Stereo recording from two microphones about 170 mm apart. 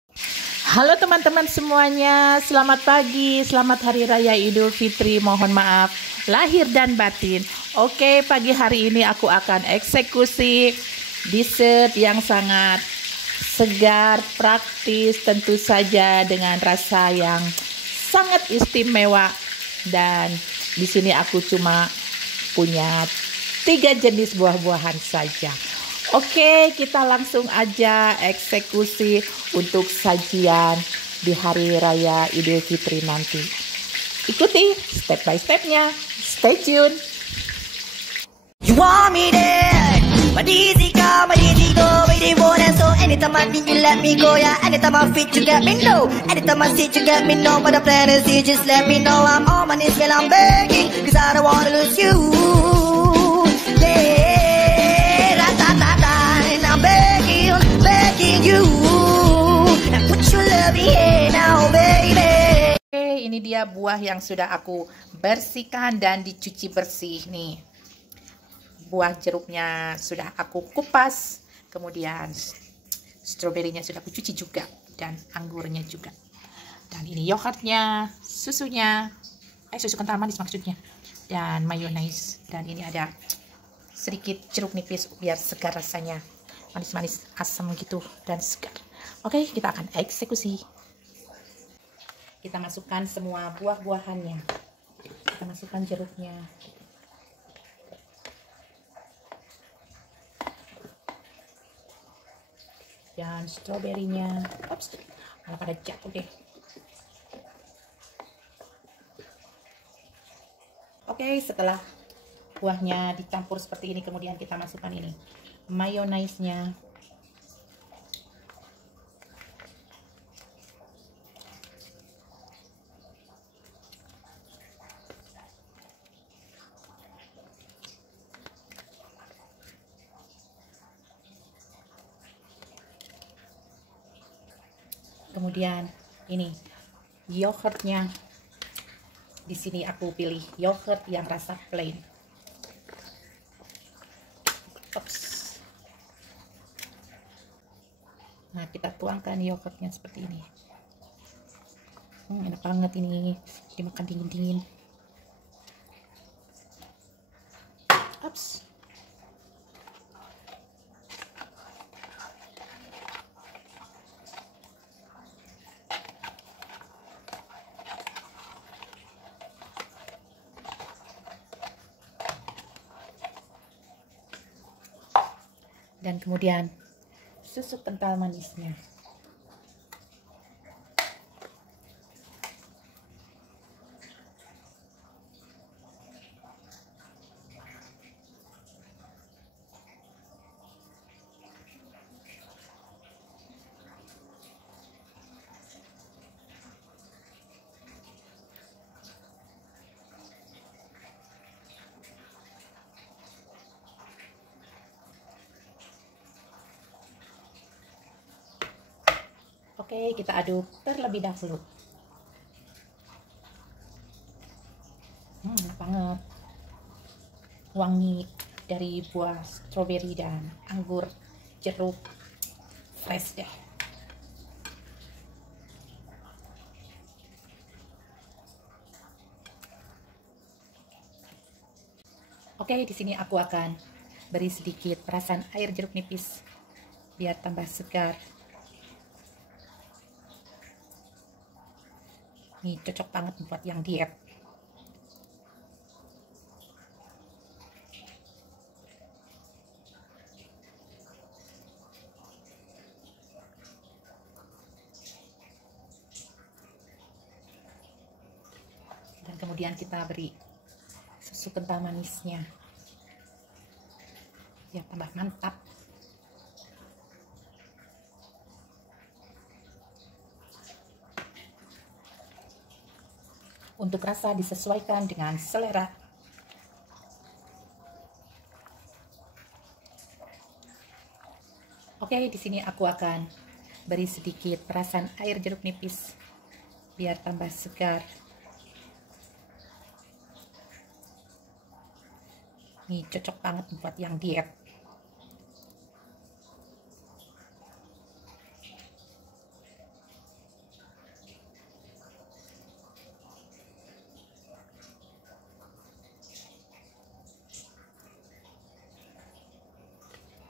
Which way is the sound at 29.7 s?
25° right (ahead or behind).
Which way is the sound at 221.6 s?
40° right (ahead or behind).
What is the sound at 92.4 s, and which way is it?
A woman's voice, 45° right (ahead or behind).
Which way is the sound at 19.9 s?
40° right (ahead or behind).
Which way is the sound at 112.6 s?
40° right (ahead or behind).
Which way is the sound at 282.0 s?
55° right (ahead or behind).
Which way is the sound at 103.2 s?
30° right (ahead or behind).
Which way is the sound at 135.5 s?
45° right (ahead or behind).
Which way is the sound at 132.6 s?
20° left (ahead or behind).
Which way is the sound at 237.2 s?
60° right (ahead or behind).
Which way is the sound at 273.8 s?
35° right (ahead or behind).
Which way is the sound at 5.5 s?
45° right (ahead or behind).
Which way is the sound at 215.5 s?
40° right (ahead or behind).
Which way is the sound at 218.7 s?
35° right (ahead or behind).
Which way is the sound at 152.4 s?
65° right (ahead or behind).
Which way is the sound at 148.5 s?
65° right (ahead or behind).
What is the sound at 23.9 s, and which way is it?
Frying, 40° right (ahead or behind).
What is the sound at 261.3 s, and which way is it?
Speech, 55° right (ahead or behind).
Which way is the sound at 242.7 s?
55° right (ahead or behind).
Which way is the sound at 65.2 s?
Centre (ahead or behind).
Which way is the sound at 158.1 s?
45° right (ahead or behind).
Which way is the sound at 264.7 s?
55° right (ahead or behind).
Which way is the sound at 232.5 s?
55° right (ahead or behind).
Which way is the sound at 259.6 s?
55° right (ahead or behind).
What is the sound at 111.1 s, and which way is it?
Speech, 60° right (ahead or behind).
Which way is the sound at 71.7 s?
5° right (ahead or behind).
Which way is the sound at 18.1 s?
40° right (ahead or behind).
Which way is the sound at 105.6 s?
35° right (ahead or behind).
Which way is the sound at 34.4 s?
30° right (ahead or behind).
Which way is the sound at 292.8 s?
60° right (ahead or behind).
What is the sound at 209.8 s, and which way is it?
Speech, 50° right (ahead or behind).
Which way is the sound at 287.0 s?
60° right (ahead or behind).